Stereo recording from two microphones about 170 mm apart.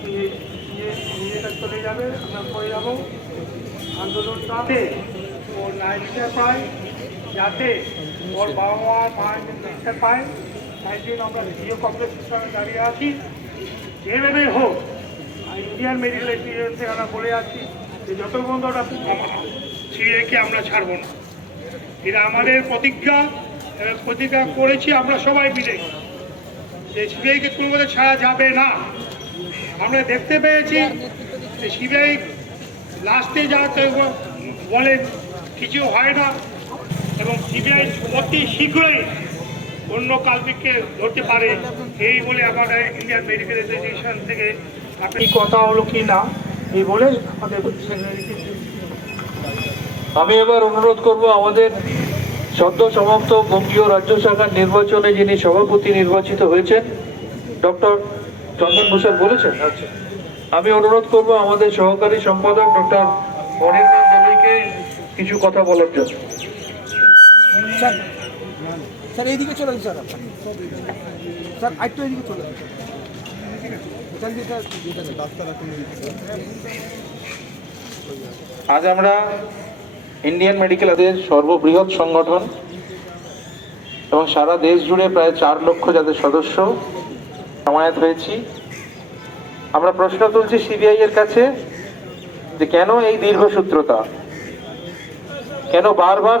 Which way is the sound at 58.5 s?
45° right (ahead or behind).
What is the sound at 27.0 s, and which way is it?
Speech, 80° right.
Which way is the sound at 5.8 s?
55° left (ahead or behind).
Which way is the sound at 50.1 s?
30° right (ahead or behind).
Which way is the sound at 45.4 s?
35° right (ahead or behind).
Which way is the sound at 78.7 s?
65° right (ahead or behind).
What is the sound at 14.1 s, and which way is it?
Speech, 30° left (ahead or behind).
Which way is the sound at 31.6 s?
75° right (ahead or behind).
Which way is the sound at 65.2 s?
80° right.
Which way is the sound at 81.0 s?
20° right (ahead or behind).